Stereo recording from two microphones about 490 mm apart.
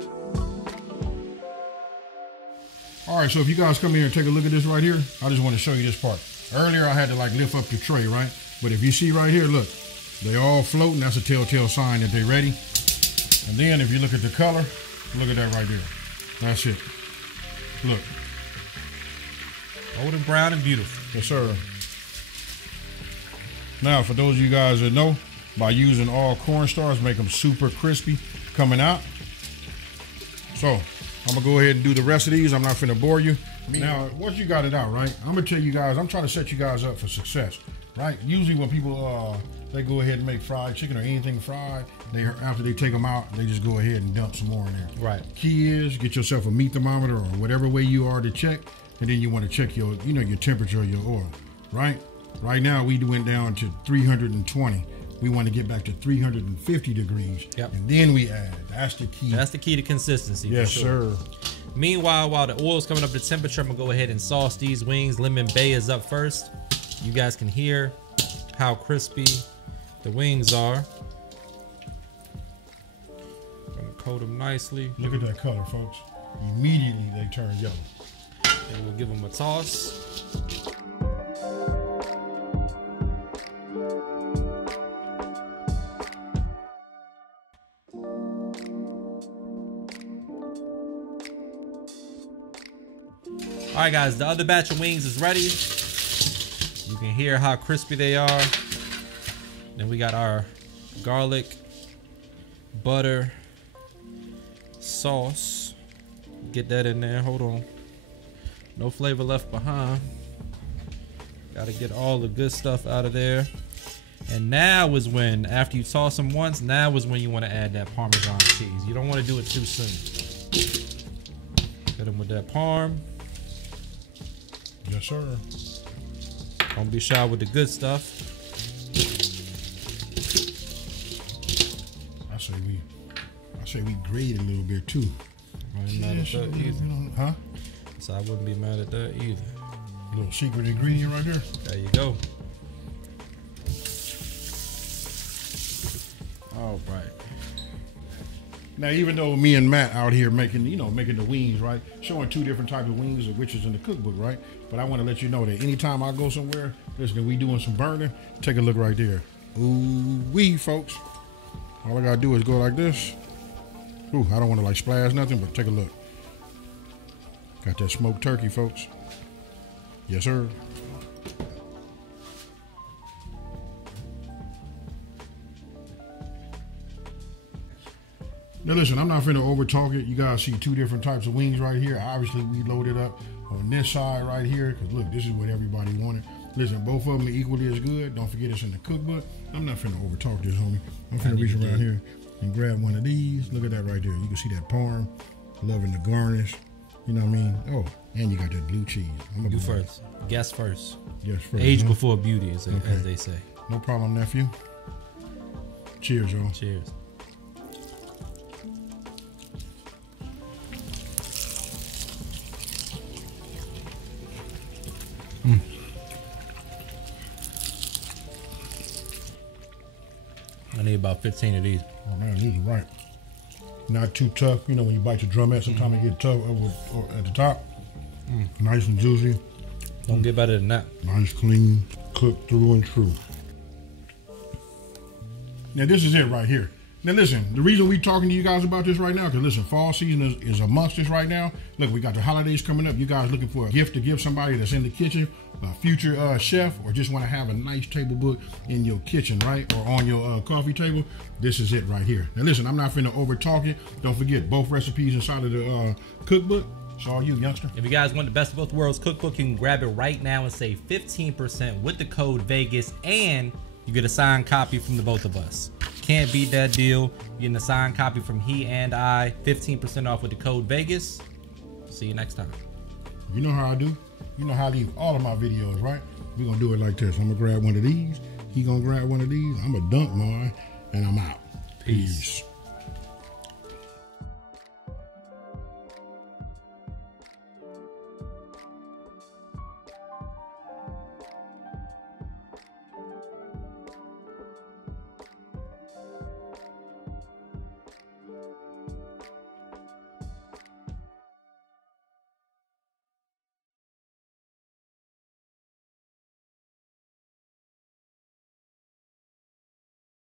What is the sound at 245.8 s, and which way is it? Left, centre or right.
A man's voice, left.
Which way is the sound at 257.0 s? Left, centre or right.
Left.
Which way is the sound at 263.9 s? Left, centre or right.
Right.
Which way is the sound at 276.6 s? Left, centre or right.
Left.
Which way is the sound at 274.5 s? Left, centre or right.
Left.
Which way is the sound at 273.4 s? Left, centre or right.
Left.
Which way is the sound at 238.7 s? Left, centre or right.
Left.